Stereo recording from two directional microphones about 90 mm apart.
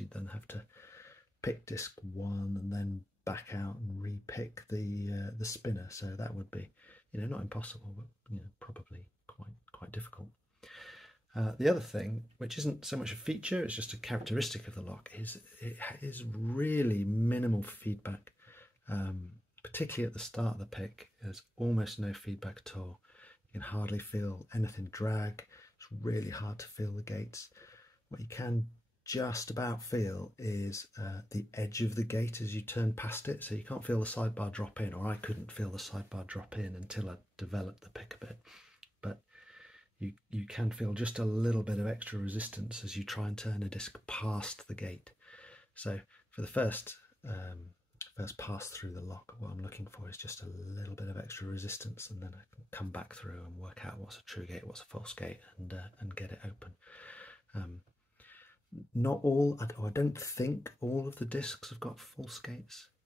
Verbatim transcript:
You then have to pick disc one and then back out and re-pick the uh, the spinner. So that would be, you know, not impossible, but you know, probably quite quite difficult. Uh, the other thing, which isn't so much a feature, it's just a characteristic of the lock, is it is really minimal feedback, um, particularly at the start of the pick. There's almost no feedback at all. You can hardly feel anything drag. It's really hard to feel the gates. What you can just about feel is uh, the edge of the gate as you turn past it, so you can't feel the sidebar drop in, or I couldn't feel the sidebar drop in until I developed the pick a bit. But You, you can feel just a little bit of extra resistance as you try and turn a disc past the gate. So for the first um, first pass through the lock, what I'm looking for is just a little bit of extra resistance, and then I can come back through and work out what's a true gate, what's a false gate, and uh, and get it open. Um, not all, I don't think all of the discs have got false gates.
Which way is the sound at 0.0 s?
15° left (ahead or behind).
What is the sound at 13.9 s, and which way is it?
Speech, centre (ahead or behind).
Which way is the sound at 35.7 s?
Centre (ahead or behind).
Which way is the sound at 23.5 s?
20° left (ahead or behind).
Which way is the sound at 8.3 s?
15° left (ahead or behind).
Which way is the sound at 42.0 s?
15° right (ahead or behind).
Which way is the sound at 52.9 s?
15° left (ahead or behind).